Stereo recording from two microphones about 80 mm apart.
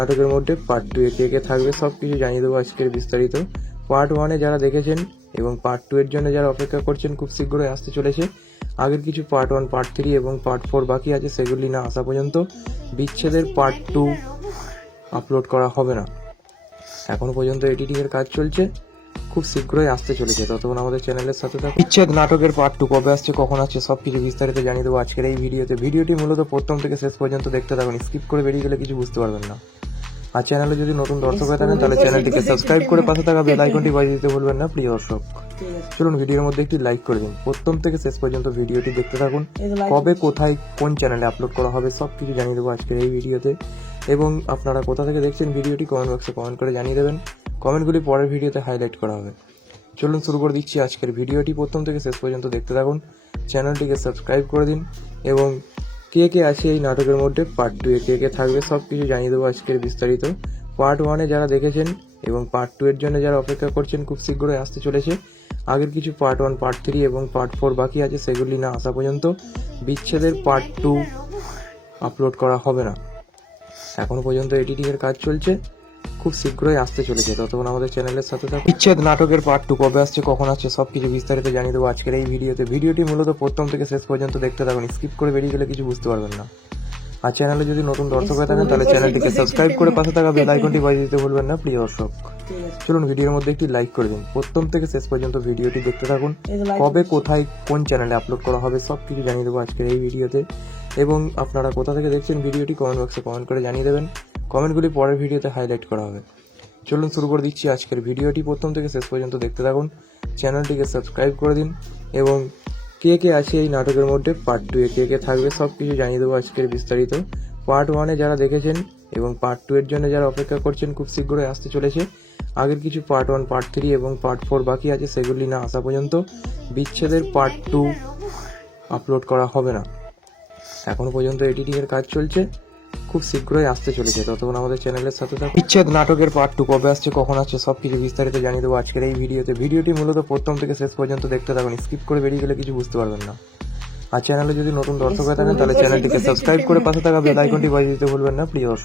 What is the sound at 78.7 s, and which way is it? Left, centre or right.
Speech, left.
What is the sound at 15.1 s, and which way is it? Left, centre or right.
Speech, left.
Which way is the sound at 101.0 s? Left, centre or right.
Left.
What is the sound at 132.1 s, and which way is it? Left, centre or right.
Speech, left.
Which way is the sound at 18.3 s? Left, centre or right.
Left.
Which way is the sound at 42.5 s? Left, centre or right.
Left.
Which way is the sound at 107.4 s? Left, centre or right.
Left.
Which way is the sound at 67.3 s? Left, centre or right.
Left.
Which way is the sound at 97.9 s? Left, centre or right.
Left.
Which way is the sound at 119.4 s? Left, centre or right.
Left.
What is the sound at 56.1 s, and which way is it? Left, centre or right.
Speech, left.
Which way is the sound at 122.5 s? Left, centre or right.
Left.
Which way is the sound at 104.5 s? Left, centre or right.
Centre.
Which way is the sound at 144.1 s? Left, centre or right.
Left.